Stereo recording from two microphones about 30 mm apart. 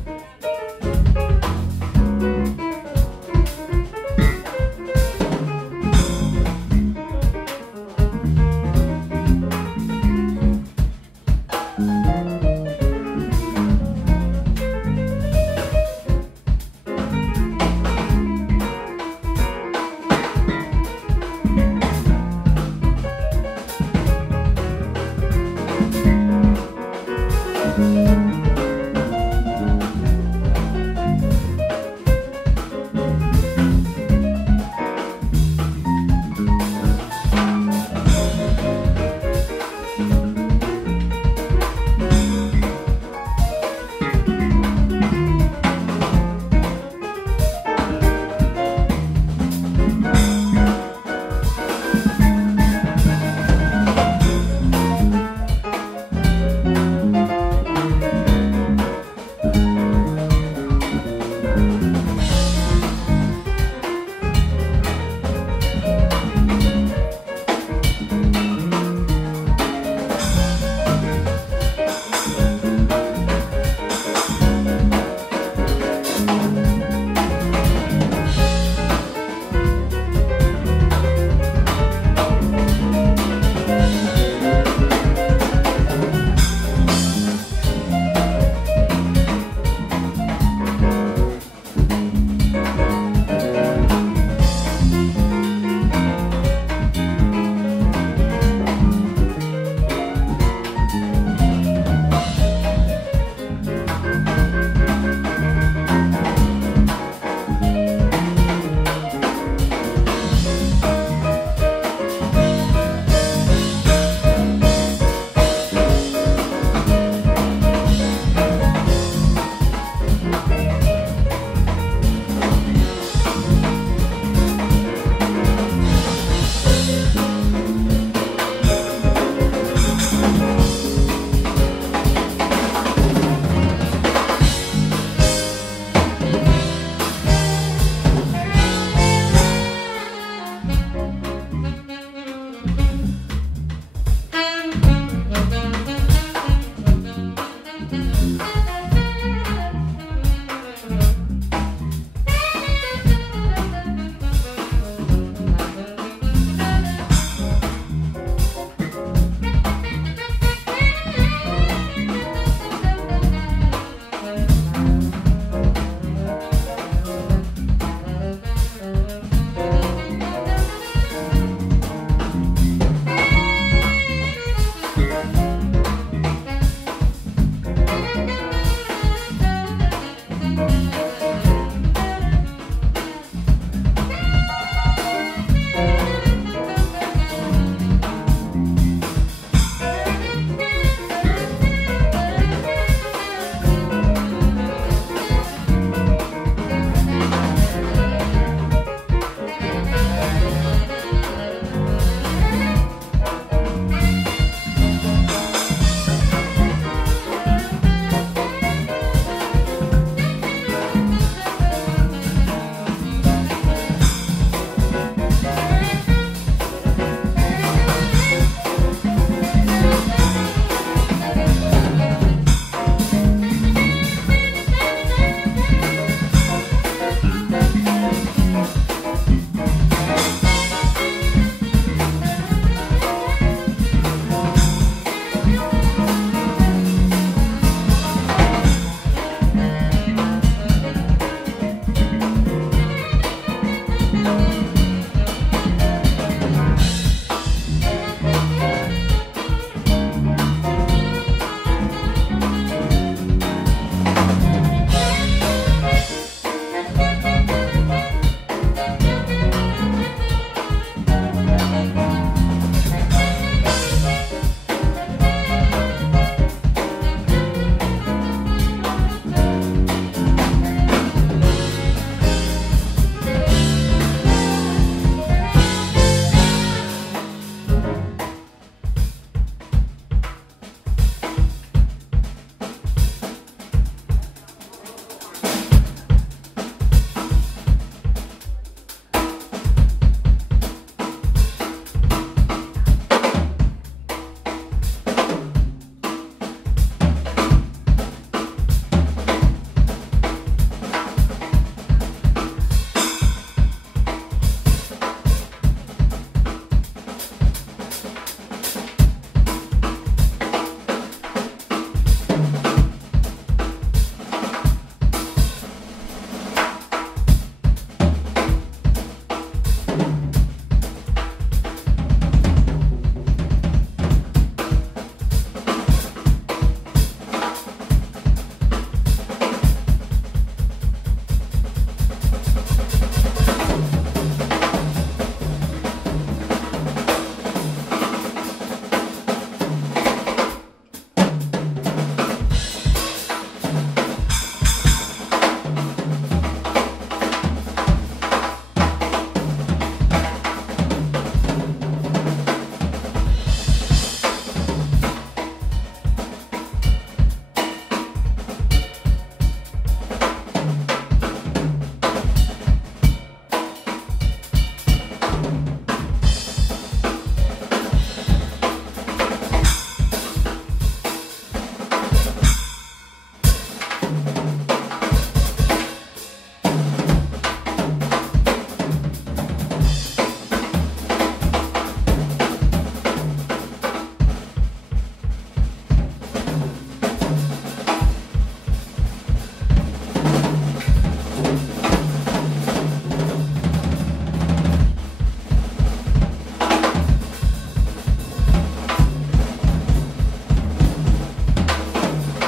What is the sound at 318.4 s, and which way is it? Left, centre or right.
Drum kit, centre.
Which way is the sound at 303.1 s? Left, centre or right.
Centre.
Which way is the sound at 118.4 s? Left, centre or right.
Centre.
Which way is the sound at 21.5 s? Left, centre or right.
Right.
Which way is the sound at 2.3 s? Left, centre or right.
Centre.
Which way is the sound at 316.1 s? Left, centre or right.
Centre.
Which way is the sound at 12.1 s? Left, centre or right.
Centre.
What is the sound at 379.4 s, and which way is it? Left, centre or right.
Drum kit, centre.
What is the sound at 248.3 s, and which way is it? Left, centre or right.
Music, centre.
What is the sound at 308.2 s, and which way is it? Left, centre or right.
Music, centre.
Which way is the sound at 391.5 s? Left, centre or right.
Centre.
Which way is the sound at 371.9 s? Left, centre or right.
Right.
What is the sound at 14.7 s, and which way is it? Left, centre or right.
Music, centre.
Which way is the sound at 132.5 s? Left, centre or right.
Centre.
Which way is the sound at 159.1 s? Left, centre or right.
Centre.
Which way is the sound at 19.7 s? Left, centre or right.
Centre.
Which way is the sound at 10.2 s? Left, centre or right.
Centre.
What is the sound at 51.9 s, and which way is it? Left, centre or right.
Music, centre.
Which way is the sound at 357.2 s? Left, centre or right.
Right.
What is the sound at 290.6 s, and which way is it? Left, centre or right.
Drum kit, centre.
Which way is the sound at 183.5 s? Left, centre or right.
Centre.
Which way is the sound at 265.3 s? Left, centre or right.
Centre.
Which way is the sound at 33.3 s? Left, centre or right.
Centre.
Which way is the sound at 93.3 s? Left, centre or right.
Centre.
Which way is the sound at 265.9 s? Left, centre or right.
Centre.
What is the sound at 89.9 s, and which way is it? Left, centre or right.
Music, centre.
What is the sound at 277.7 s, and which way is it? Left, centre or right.
Music, centre.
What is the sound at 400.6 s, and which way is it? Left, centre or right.
Drum, centre.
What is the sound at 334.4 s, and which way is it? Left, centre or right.
Drum, centre.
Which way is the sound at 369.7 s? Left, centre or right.
Centre.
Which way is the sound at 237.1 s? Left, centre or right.
Centre.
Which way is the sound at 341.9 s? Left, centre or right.
Centre.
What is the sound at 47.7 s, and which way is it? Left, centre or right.
Music, centre.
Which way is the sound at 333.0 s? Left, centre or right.
Centre.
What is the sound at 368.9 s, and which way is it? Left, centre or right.
Drum, centre.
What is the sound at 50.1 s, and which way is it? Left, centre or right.
Music, centre.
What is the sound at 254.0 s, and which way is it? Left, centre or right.
Music, centre.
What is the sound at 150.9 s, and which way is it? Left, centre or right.
Music, right.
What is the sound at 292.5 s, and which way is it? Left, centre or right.
Drum, centre.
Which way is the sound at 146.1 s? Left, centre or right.
Centre.